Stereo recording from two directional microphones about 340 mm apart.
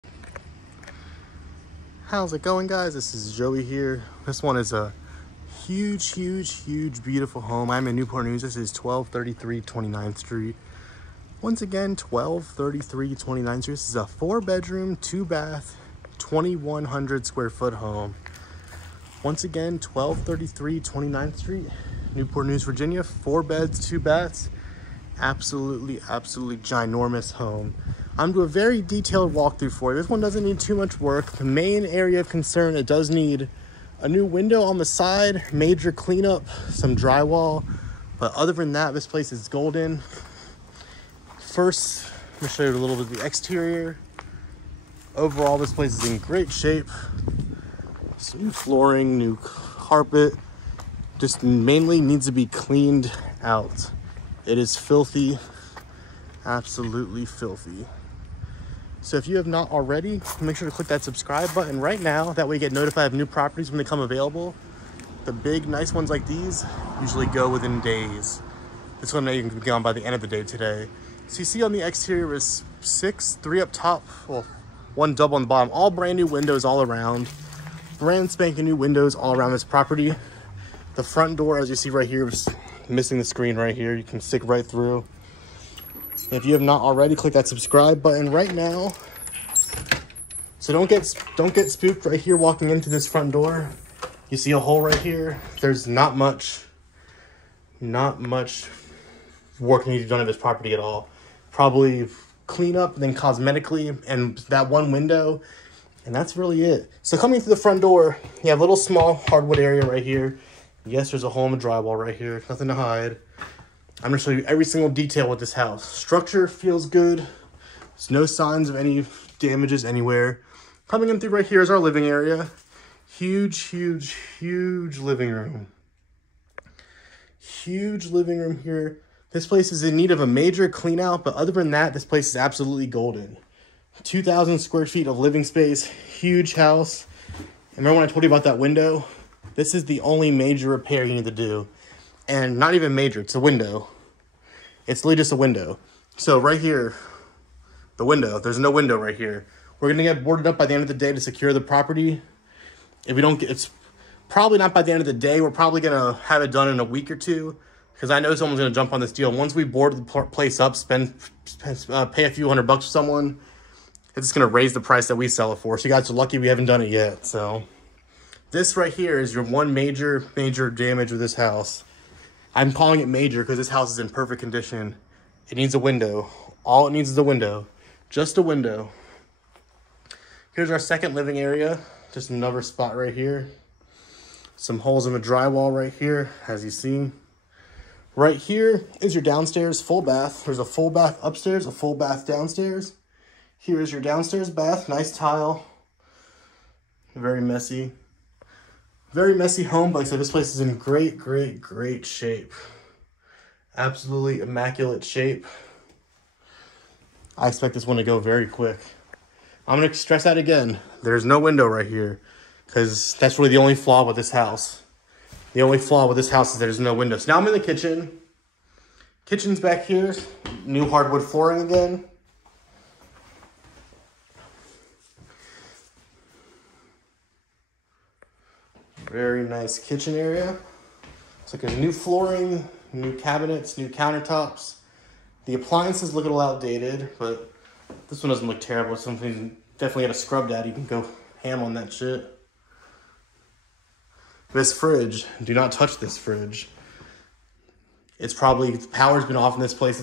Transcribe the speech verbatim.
How's it going, guys? This is Joey here. This one is a huge, huge, huge, beautiful home. I'm in Newport News. This is twelve thirty-three twenty-ninth Street. Once again, twelve thirty-three twenty-ninth Street. This is a four bedroom, two bath, twenty-one hundred square foot home. Once again, twelve thirty-three twenty-ninth Street, Newport News, Virginia. Four beds, two baths. Absolutely, absolutely ginormous home. I'm doing a very detailed walkthrough for you. This one doesn't need too much work. The main area of concern, it does need a new window on the side, major cleanup, some drywall. But other than that, this place is golden. First, let me show you a little bit of the exterior. Overall, this place is in great shape. Some new flooring, new carpet. Just mainly needs to be cleaned out. It is filthy, absolutely filthy. So if you have not already, make sure to click that subscribe button right now. That way you get notified of new properties when they come available. The big, nice ones like these usually go within days. This one may even be gone by the end of the day today. So you see on the exterior is six, three up top, well, one double on the bottom. All brand new windows all around. Brand spanking new windows all around this property. The front door, as you see right here, is missing the screen right here. You can stick right through. If you have not already, click that subscribe button right now. So don't get don't get spooked right here walking into this front door. You see a hole right here. There's not much, not much work needs to be done at this property at all. Probably clean up, then cosmetically, and that one window, and that's really it. So coming through the front door, you have a little small hardwood area right here. Yes, there's a hole in the drywall right here. Nothing to hide. I'm going to show you every single detail with this house. Structure feels good. There's no signs of any damages anywhere. Coming in through right here is our living area. Huge, huge, huge living room. Huge living room here. This place is in need of a major clean out, but other than that, this place is absolutely golden. two thousand square feet of living space. Huge house. And remember when I told you about that window? This is the only major repair you need to do. And not even major, it's a window. It's literally just a window. So right here, the window, there's no window right here. We're gonna get boarded up by the end of the day to secure the property. If we don't get, it's probably not by the end of the day. We're probably gonna have it done in a week or two, because I know someone's gonna jump on this deal. Once we board the place up, spend, uh, pay a few hundred bucks for someone, it's just gonna raise the price that we sell it for. So you guys are lucky we haven't done it yet, so. This right here is your one major, major damage with this house. I'm calling it major because this house is in perfect condition. It needs a window. All it needs is a window. Just a window. Here's our second living area. Just another spot right here. Some holes in the drywall right here, as you see. Right here is your downstairs full bath. There's a full bath upstairs, a full bath downstairs. Here is your downstairs bath. Nice tile. Very messy. Very messy home, but like I said, this place is in great, great, great shape. Absolutely immaculate shape. I expect this one to go very quick. I'm going to stress that again. There's no window right here, because that's really the only flaw with this house. The only flaw with this house is there's no window. So now I'm in the kitchen. Kitchen's back here. New hardwood flooring again. Very nice kitchen area. It's like a new flooring, new cabinets, new countertops. The appliances look a little outdated, but this one doesn't look terrible. Something definitely got a scrub dad. You can go ham on that shit. This fridge, do not touch this fridge. It's probably, the power's been off in this place.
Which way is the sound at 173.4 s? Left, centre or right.
Centre.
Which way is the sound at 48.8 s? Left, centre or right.
Centre.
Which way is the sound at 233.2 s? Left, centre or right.
Centre.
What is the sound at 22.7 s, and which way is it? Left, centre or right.
Speech, centre.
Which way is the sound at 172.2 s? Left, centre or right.
Centre.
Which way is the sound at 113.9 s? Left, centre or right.
Centre.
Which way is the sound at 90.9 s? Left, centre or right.
Centre.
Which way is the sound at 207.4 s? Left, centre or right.
Centre.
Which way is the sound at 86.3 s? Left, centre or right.
Centre.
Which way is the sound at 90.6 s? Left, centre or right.
Centre.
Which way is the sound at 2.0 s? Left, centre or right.
Centre.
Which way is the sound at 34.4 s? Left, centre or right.
Centre.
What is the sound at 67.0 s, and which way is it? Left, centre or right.
Speech, centre.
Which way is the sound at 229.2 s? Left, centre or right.
Centre.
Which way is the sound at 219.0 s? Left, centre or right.
Centre.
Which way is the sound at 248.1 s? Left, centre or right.
Centre.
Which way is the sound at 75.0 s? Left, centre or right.
Centre.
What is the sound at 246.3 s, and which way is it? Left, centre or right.
Speech, left.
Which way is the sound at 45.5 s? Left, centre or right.
Centre.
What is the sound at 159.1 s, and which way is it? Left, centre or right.
Speech, centre.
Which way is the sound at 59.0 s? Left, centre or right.
Centre.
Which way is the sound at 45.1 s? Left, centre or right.
Centre.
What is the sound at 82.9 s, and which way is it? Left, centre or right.
Speech, centre.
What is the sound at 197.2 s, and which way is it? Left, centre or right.
Speech, centre.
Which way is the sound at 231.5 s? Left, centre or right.
Centre.